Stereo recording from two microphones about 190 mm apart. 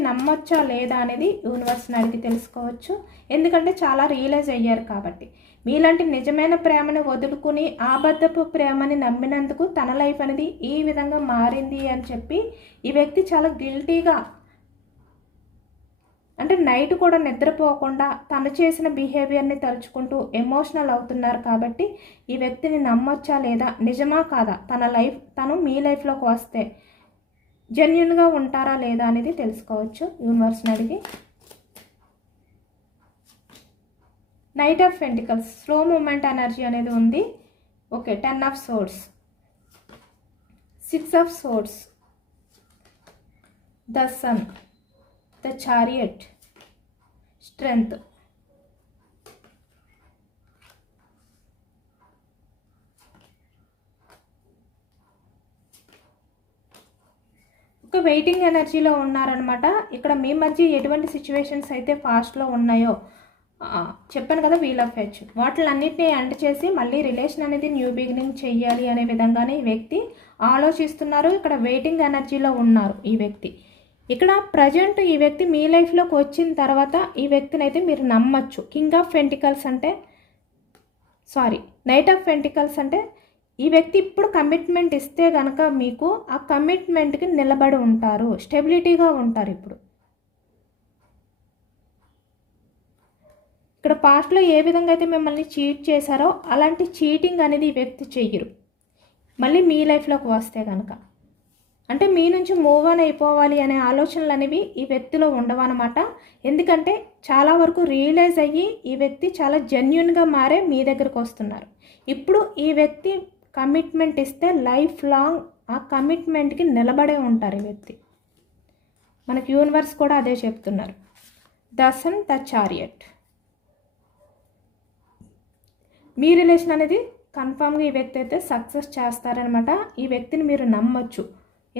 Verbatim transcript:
నమ్మొచ్చా లేదా అనేది యూనివర్స్ని అడిగి తెలుసుకోవచ్చు. ఎందుకంటే చాలా రియలైజ్ అయ్యారు కాబట్టి. మీలాంటి నిజమైన ప్రేమని వదులుకుని అబద్ధపు ప్రేమని నమ్మినందుకు తన లైఫ్ అనేది ఈ విధంగా మారింది అని చెప్పి ఈ వ్యక్తి చాలా గిల్టీగా, అంటే నైట్ కూడా నిద్రపోకుండా తను చేసిన బిహేవియర్ని తలుచుకుంటూ ఎమోషనల్ అవుతున్నారు. కాబట్టి ఈ వ్యక్తిని నమ్మొచ్చా లేదా, నిజమా కాదా, తన లైఫ్ తను మీ లైఫ్లోకి వస్తే జెన్యున్గా ఉంటారా లేదా అనేది తెలుసుకోవచ్చు యూనివర్స్ని అడిగి. Knight of pentacles, slow moment energy అనేది ఉంది. Okay, ten of swords, six of swords, the sun, the chariot, strength, ఒక వెయిటింగ్ ఎనర్జీలో ఉన్నారనమాట. ఇక్కడ మీ మధ్య ఎటువంటి సిచ్యువేషన్స్ అయితే ఫాస్ట్లో ఉన్నాయో చెప్పాను కదా, వీల్ ఆఫ్ ఫార్చ్యూన్, వాటిలన్నింటినీ ఎండ్ చేసి మళ్ళీ రిలేషన్ అనేది న్యూ బిగినింగ్ చెయ్యాలి అనే విధంగానే ఈ వ్యక్తి ఆలోచిస్తున్నారు. ఇక్కడ వెయిటింగ్ ఎనర్జీలో ఉన్నారు ఈ వ్యక్తి. ఇక్కడ ప్రజెంట్ ఈ వ్యక్తి మీ లైఫ్లోకి వచ్చిన తర్వాత ఈ వ్యక్తిని అయితే మీరు నమ్మచ్చు. కింగ్ ఆఫ్ పెంటికల్స్ అంటే సారీ నైట్ ఆఫ్ పెంటికల్స్ అంటే ఈ వ్యక్తి ఇప్పుడు కమిట్మెంట్ ఇస్తే కనుక మీకు ఆ కమిట్మెంట్కి నిలబడి ఉంటారు, స్టెబిలిటీగా ఉంటారు. ఇప్పుడు ఇక్కడ పాస్ట్లో ఏ విధంగా అయితే మిమ్మల్ని చీట్ చేశారో అలాంటి చీటింగ్ అనేది ఈ వ్యక్తి చెయ్యరు మళ్ళీ మీ లైఫ్లోకి వస్తే కనుక. అంటే మీ నుంచి మూవ్ ఆన్ అయిపోవాలి అనే ఆలోచనలు అనేవి ఈ వ్యక్తిలో ఉండవన్నమాట. ఎందుకంటే చాలా వరకు రియలైజ్ అయ్యి ఈ వ్యక్తి చాలా జెన్యున్గా మారే మీ దగ్గరకు వస్తున్నారు. ఇప్పుడు ఈ వ్యక్తి కమిట్మెంట్ ఇస్తే లైఫ్ లాంగ్ ఆ కమిట్మెంట్కి నిలబడే ఉంటారు ఈ వ్యక్తి. మనకి యూనివర్స్ కూడా అదే చెప్తున్నారు. The sun, the chariot, me relation అనేది కన్ఫామ్గా ఈ వ్యక్తి అయితే సక్సెస్ చేస్తారనమాట. ఈ వ్యక్తిని మీరు నమ్మొచ్చు.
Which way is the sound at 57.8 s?
55° left (ahead or behind).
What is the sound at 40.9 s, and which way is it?
A woman's voice, 55° left (ahead or behind).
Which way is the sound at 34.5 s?
55° left (ahead or behind).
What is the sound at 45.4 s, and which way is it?
A woman's voice, 55° left (ahead or behind).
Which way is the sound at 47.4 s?
55° left (ahead or behind).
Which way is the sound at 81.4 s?
60° left (ahead or behind).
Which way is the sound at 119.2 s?
55° left (ahead or behind).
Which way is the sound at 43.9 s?
55° left (ahead or behind).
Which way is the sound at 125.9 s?
55° left (ahead or behind).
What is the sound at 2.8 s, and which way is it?
A woman's voice, 55° left (ahead or behind).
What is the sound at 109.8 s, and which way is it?
A woman's voice, 55° left (ahead or behind).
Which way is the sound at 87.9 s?
55° left (ahead or behind).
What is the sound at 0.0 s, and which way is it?
A woman's voice, 55° left (ahead or behind).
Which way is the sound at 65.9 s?
60° left (ahead or behind).